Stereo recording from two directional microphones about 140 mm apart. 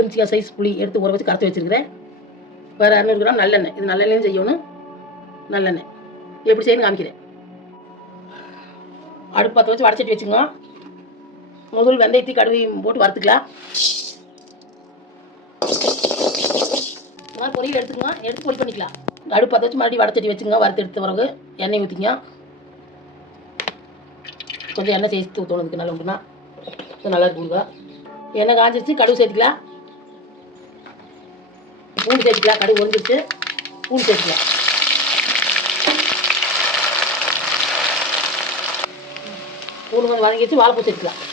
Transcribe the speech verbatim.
சின்ன சைஸ் புளி எடுத்து ஊற வச்சு கரைச்சி வச்சுருக்கிறேன். வேறு அறுநூறு கிராம் நல்லெண்ணெய். இது நல்லெண்ணெயும் செய்யணும். நல்லெண்ணெய் எப்படி செய்யணும் காமிக்கிறேன். அடுப்பு பற்ற வச்சு வடச்சட்டி வச்சுங்க. முதல் வெந்தயத்தி கடுவையும் போட்டு வறுத்துக்கலாம். இந்த மாதிரி பொரியல் எடுத்துக்கோங்க. எடுத்து பொடி பண்ணிக்கலாம். அடுப்பு பற்ற வச்சு மறுபடியும் வடச்சட்டி வச்சுங்க. வறுத்து எடுத்த பிறகு எண்ணெய் ஊற்றிங்க. கொஞ்சம் எண்ணெய் சேர்த்து ஊற்றணுதுக்கு நல்லா உண்டுனா இது நல்லா இருக்குங்க. எண்ணெய் காஞ்சிருச்சு. கடுகு சேர்த்துக்கலாம். பூண்டு சேர்த்துக்கலாம். கடுகு ஒழிஞ்சிருச்சு. பூண்டு சேர்த்துக்கலாம். பூண்டு கொஞ்சம் வதங்கிடுச்சு. வாழைப்பூ சேர்த்துக்கலாம்.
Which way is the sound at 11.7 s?
45° left (ahead or behind).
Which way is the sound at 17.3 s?
65° left (ahead or behind).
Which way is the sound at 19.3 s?
45° left (ahead or behind).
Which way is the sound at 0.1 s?
90° left.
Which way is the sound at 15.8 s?
10° left (ahead or behind).